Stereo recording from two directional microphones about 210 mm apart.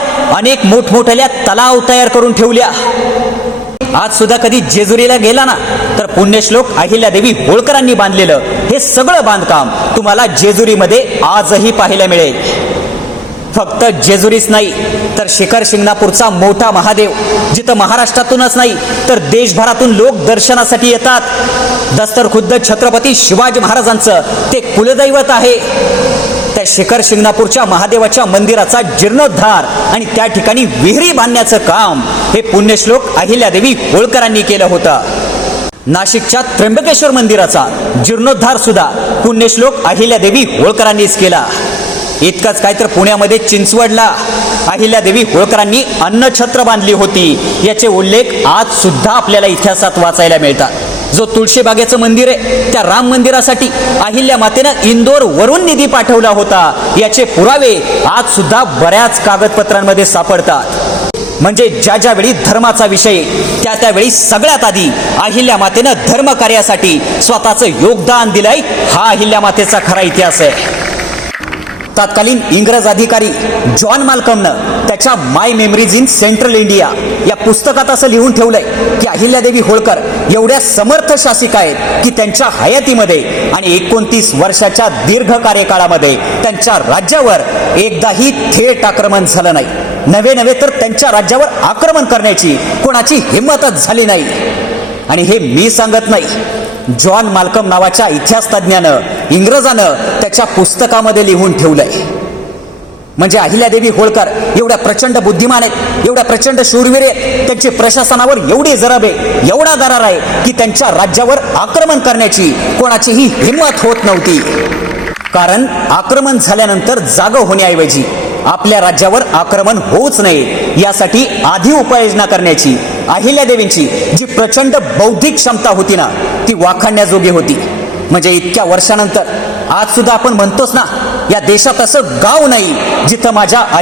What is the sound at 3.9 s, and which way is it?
A man's voice, 10° left (ahead or behind).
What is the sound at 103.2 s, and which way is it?
A man's voice, 20° left (ahead or behind).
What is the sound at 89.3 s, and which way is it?
A man's voice, 20° left (ahead or behind).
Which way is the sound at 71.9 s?
20° left (ahead or behind).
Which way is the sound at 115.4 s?
20° left (ahead or behind).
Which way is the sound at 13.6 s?
10° left (ahead or behind).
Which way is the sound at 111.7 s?
20° left (ahead or behind).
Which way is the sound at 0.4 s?
10° left (ahead or behind).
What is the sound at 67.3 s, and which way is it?
A man's voice, 10° left (ahead or behind).